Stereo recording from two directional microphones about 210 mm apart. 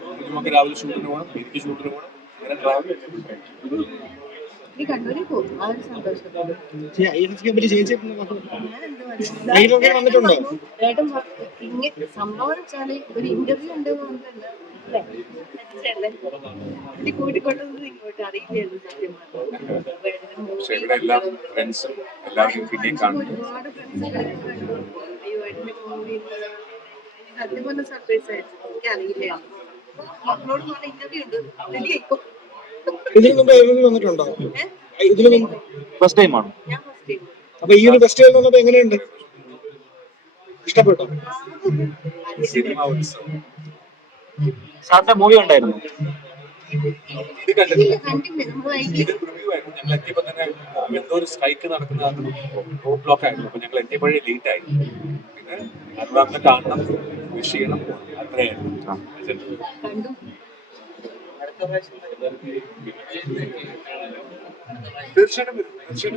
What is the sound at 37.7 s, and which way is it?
A man's voice, 30° left (ahead or behind).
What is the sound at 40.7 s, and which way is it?
A man's voice, 30° left (ahead or behind).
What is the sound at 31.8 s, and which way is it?
A man's voice, 5° left (ahead or behind).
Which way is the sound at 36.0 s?
20° right (ahead or behind).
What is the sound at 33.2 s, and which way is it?
A man's voice, 30° left (ahead or behind).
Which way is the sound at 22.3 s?
10° right (ahead or behind).